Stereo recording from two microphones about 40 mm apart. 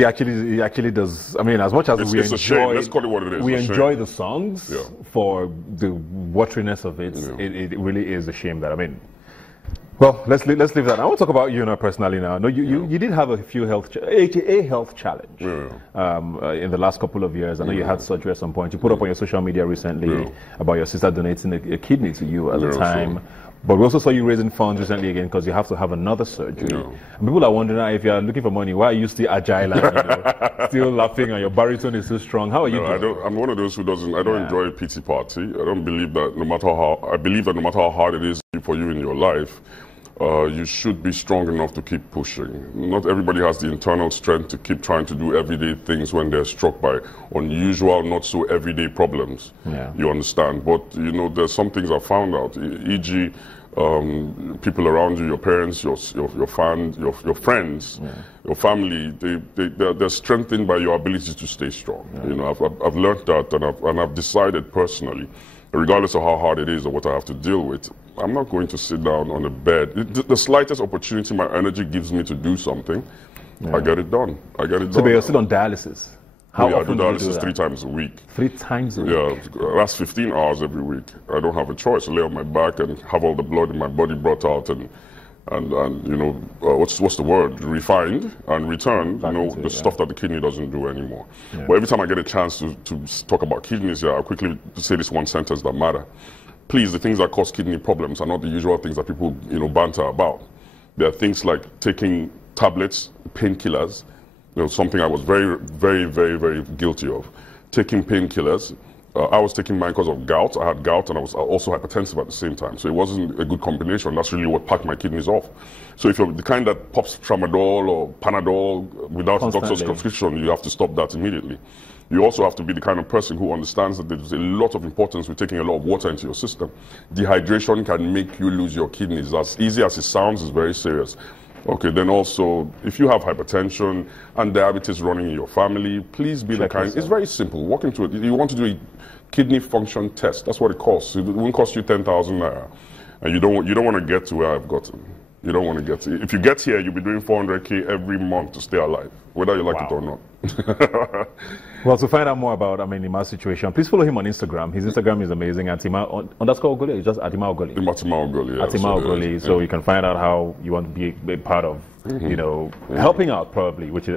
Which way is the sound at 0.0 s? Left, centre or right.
Left.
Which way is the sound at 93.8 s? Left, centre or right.
Left.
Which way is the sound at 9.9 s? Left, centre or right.
Left.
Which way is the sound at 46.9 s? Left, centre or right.
Left.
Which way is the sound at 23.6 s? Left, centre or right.
Left.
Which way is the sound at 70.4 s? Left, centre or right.
Left.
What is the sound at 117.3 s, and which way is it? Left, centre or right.
A man's voice, left.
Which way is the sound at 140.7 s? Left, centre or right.
Left.